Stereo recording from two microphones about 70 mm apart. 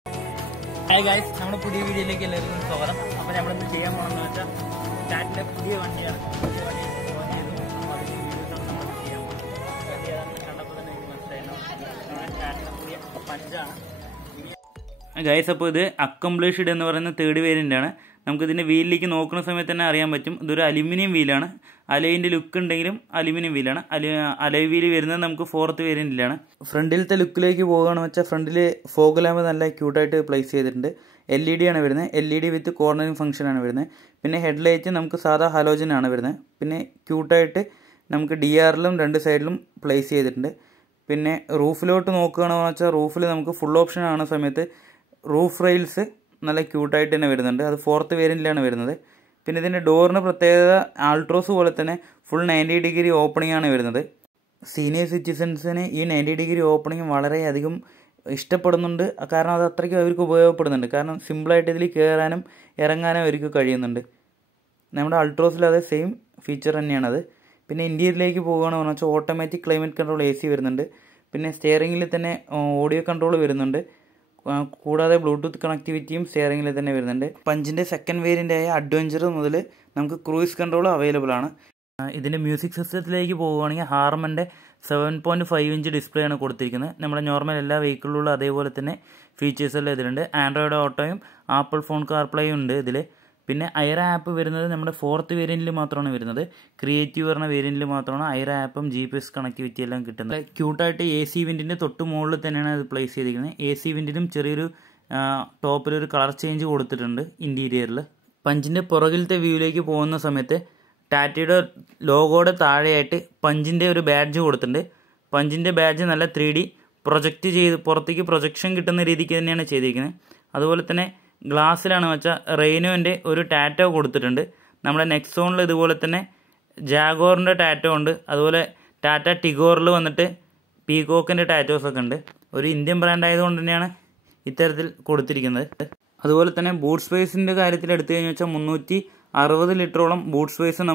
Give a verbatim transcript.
Hi guys, നമ്മുടെ പുതിയ വീഡിയോയിലേക്ക് എല്ലാവർക്കും സ്വാഗതം. അപ്പോൾ നമ്മളിന്ന് ചെയ്യാൻ പോകണമെന്ന് വെച്ചാൽ ടാറ്റിൻ്റെ പുതിയ വണ്ടിയാണ്. പുതിയ വണ്ടി ലോഞ്ച് ചെയ്തു. അപ്പോൾ അതിൻ്റെ വീഡിയോസാണ് നമ്മൾ ചെയ്യാൻ പോകുന്നത്. വണ്ടി ഏതാണെന്ന് കണ്ടപ്പോൾ തന്നെ എനിക്ക് മനസ്സിലായിരുന്നു നമ്മുടെ ടാറ്റിൻ്റെ പുതിയ പഞ്ചാണ്. ഗൈസ്, അപ്പോൾ ഇത് അക്കംപ്ലിഷ്ഡ് എന്ന് പറയുന്ന തേർഡ് വേരിയൻ്റ് ആണ്. നമുക്കിതിൻ്റെ വീലിലേക്ക് നോക്കുന്ന സമയത്ത് തന്നെ അറിയാൻ പറ്റും. ഇതൊരു അലുമിനിയം വീലാണ്. അലോയിൻ്റെ ലുക്ക് ഉണ്ടെങ്കിലും അലുമിനിയം വീലാണ്. അലു അലോയ് വീല് വരുന്നത് നമുക്ക് ഫോർത്ത് വേരിയൻറ്റിലാണ്. ഫ്രണ്ടിലത്തെ ലുക്കിലേക്ക് പോകുകയാണെന്ന് വെച്ചാൽ ഫ്രണ്ടിൽ ഫോഗ് ലാമ്പ് നല്ല ക്യൂട്ടായിട്ട് പ്ലേസ് ചെയ്തിട്ടുണ്ട്. എൽ ഇ ഡി ആണ് വരുന്നത്. L E D with cornering ഫംഗ്ഷനാണ് വരുന്നത്. പിന്നെ ഹെഡ്ലൈറ്റ് നമുക്ക് സാധാ ഹലോജൻ ആണ് വരുന്നത്. പിന്നെ ക്യൂട്ടായിട്ട് നമുക്ക് ഡി ആറിലും രണ്ട് സൈഡിലും പ്ലേസ് ചെയ്തിട്ടുണ്ട്. പിന്നെ റൂഫിലോട്ട് നോക്കുകയാണെന്ന് വെച്ചാൽ റൂഫിൽ നമുക്ക് ഫുൾ ഓപ്ഷൻ ആവുന്ന സമയത്ത് റൂഫ് റെയിൽസ് നല്ല ക്യൂട്ടായിട്ട് തന്നെ വരുന്നുണ്ട്. അത് ഫോർത്ത് വേരിയൻറ്റിലാണ് വരുന്നത്. പിന്നെ ഇതിൻ്റെ ഡോറിന് പ്രത്യേകത ആൾട്രോസ് പോലെ തന്നെ ഫുൾ നയൻറ്റി ഡിഗ്രി ഓപ്പണിംഗ് ആണ് വരുന്നത്. സീനിയർ സിറ്റിസൺസിന് ഈ നയൻറ്റി ഡിഗ്രി ഓപ്പണിംഗ് വളരെയധികം ഇഷ്ടപ്പെടുന്നുണ്ട്. കാരണം അത് അത്രയ്ക്കും അവർക്ക് ഉപയോഗപ്പെടുന്നുണ്ട്. കാരണം സിമ്പിളായിട്ട് ഇതിൽ കയറാനും ഇറങ്ങാനും അവർക്ക് കഴിയുന്നുണ്ട്. നമ്മുടെ അൾട്രോസിൽ അതേ സെയിം ഫീച്ചർ തന്നെയാണത്. പിന്നെ ഇന്ത്യയിലേക്ക് പോകുകയാണെന്ന് പറഞ്ഞാൽ automatic climate control A C വരുന്നുണ്ട്. പിന്നെ സ്റ്റിയറിംഗിൽ തന്നെ ഓഡിയോ കൺട്രോൾ വരുന്നുണ്ട്. കൂടാതെ ബ്ലൂടൂത്ത് കണക്ടിവിറ്റിയും സ്റ്റിയറിംഗിൽ തന്നെ വരുന്നുണ്ട്. പഞ്ചിൻ്റെ സെക്കൻഡ് വേരിയൻ്റായ അഡ്വഞ്ചർ മുതൽ നമുക്ക് ക്രൂയിസ് കൺട്രോൾ അവൈലബിൾ ആണ്. ഇതിൻ്റെ മ്യൂസിക് സിസ്റ്റത്തിലേക്ക് പോകുകയാണെങ്കിൽ ഹാർമൻ്റെ seven point five inch display ആണ് കൊടുത്തിരിക്കുന്നത്. നമ്മുടെ നോർമൽ എല്ലാ വെഹിക്കിളിലുള്ള അതേപോലെ തന്നെ ഫീച്ചേഴ്സ് എല്ലാം ഇതിലുണ്ട്. ആൻഡ്രോയിഡ് ഓട്ടോയും ആപ്പിൾ ഫോൺ കാർപ്ലേയും ഉണ്ട് ഇതിൽ. പിന്നെ ഐറ ആപ്പ് വരുന്നത് നമ്മുടെ ഫോർത്ത് വേരിയൻറ്റിൽ മാത്രമാണ് വരുന്നത്. ക്രിയേറ്റീവ് പറഞ്ഞ വേരിയൻറ്റിൽ മാത്രമാണ് ഐറ ആപ്പും ജി പി എസ് കണക്ടിവിറ്റി എല്ലാം കിട്ടുന്നത്. ക്യൂട്ടായിട്ട് എ സി വിൻഡിൻ്റെ തൊട്ട് മുകളിൽ തന്നെയാണ് അത് പ്ലേസ് ചെയ്തിരിക്കുന്നത്. എ സി വിൻഡിനും ചെറിയൊരു ടോപ്പിലൊരു കളർ ചേഞ്ച് കൊടുത്തിട്ടുണ്ട് ഇൻറ്റീരിയറിൽ. പഞ്ചിൻ്റെ പുറകിലത്തെ വ്യൂയിലേക്ക് പോകുന്ന സമയത്ത് ടാറ്റയുടെ ലോഗോയുടെ താഴെയായിട്ട് പഞ്ചിൻ്റെ ഒരു ബാഡ്ജ് കൊടുത്തിട്ടുണ്ട്. പഞ്ചിൻ്റെ ബാഡ്ജ് നല്ല ത്രീ ഡി പ്രൊജക്റ്റ് ചെയ്ത് പുറത്തേക്ക് പ്രൊജക്ഷൻ കിട്ടുന്ന രീതിക്ക് തന്നെയാണ് ചെയ്തിരിക്കുന്നത്. അതുപോലെ തന്നെ ഗ്ലാസ്സിലാണ് വെച്ചാൽ റെയിനോൻ്റെ ഒരു ടാറ്റോ കൊടുത്തിട്ടുണ്ട്. നമ്മുടെ നെക്സോണിൽ ഇതുപോലെ തന്നെ ജാഗോറിൻ്റെ ടാറ്റോ ഉണ്ട്. അതുപോലെ ടാറ്റ ടിഗോറിൽ വന്നിട്ട് പീകോക്കിൻ്റെ ടാറ്റോസൊക്കെ ഉണ്ട്. ഒരു ഇന്ത്യൻ ബ്രാൻഡ് ആയതുകൊണ്ട് തന്നെയാണ് ഇത്തരത്തിൽ കൊടുത്തിരിക്കുന്നത്. അതുപോലെ തന്നെ ബൂട്ട് സ്പേസിൻ്റെ കാര്യത്തിൽ എടുത്തു കഴിഞ്ഞാൽ വെച്ചാൽ മുന്നൂറ്റി അറുപത് ലിറ്ററോളം ബൂട്ട് സ്പേസ്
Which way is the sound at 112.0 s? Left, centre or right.
Right.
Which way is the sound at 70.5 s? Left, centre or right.
Right.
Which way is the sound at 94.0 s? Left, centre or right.
Right.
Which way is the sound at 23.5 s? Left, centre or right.
Right.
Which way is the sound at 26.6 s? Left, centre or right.
Right.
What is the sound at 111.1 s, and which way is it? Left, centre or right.
Speech, right.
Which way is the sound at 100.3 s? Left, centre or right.
Right.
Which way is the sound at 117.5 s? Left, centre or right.
Right.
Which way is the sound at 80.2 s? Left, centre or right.
Right.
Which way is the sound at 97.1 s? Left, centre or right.
Right.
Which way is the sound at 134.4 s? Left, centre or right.
Right.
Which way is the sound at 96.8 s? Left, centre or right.
Right.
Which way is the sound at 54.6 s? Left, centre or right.
Right.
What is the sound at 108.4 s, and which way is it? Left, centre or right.
A man's voice, right.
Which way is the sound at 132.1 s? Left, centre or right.
Right.